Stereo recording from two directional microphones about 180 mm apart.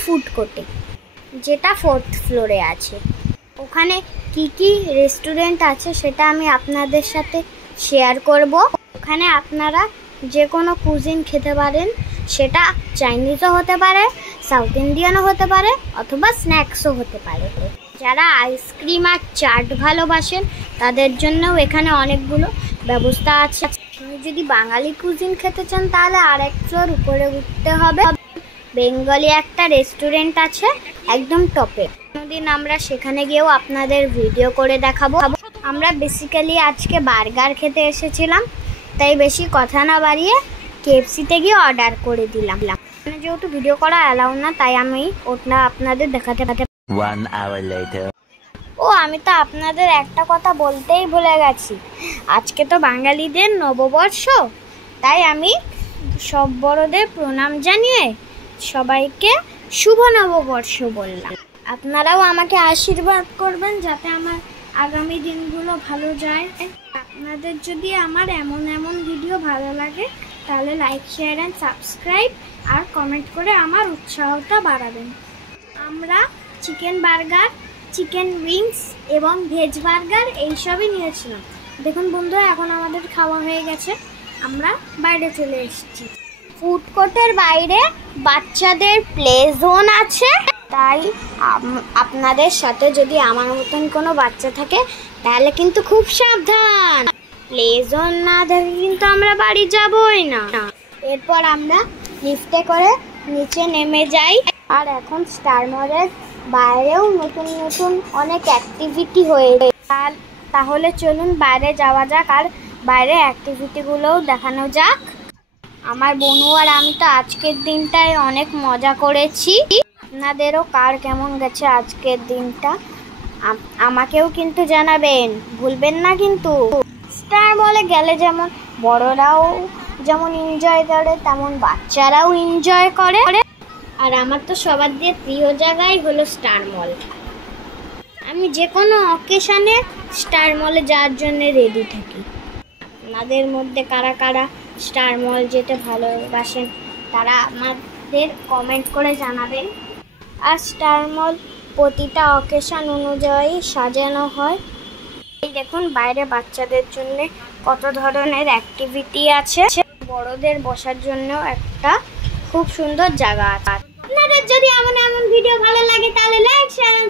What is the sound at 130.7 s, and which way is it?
Child singing, 5° left (ahead or behind).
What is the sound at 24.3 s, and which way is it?
A woman's voice, 15° right (ahead or behind).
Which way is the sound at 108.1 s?
15° right (ahead or behind).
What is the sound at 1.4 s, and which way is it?
Speech, 10° right (ahead or behind).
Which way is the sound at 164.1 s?
30° right (ahead or behind).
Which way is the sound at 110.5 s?
5° right (ahead or behind).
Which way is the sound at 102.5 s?
20° right (ahead or behind).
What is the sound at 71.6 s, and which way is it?
A woman's voice, 35° right (ahead or behind).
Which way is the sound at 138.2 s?
35° right (ahead or behind).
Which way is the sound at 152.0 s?
20° right (ahead or behind).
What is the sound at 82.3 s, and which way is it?
A woman's voice, 30° right (ahead or behind).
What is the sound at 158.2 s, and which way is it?
A woman's voice, centre (ahead or behind).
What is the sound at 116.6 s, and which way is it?
A woman's voice, 5° right (ahead or behind).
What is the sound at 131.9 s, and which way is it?
A woman's voice, 15° right (ahead or behind).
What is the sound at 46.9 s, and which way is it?
Speech, centre (ahead or behind).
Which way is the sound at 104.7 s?
20° right (ahead or behind).